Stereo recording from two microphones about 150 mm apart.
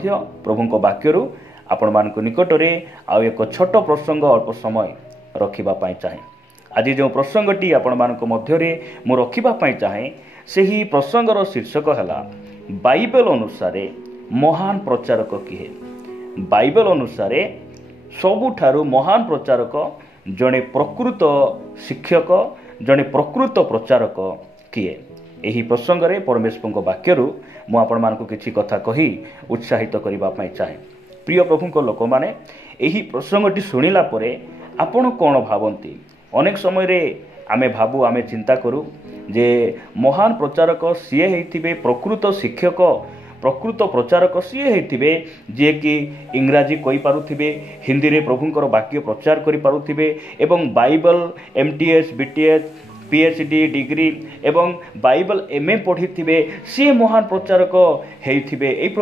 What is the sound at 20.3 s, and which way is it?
Speech, 15° right (ahead or behind).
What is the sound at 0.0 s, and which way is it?
Speech, 20° right (ahead or behind).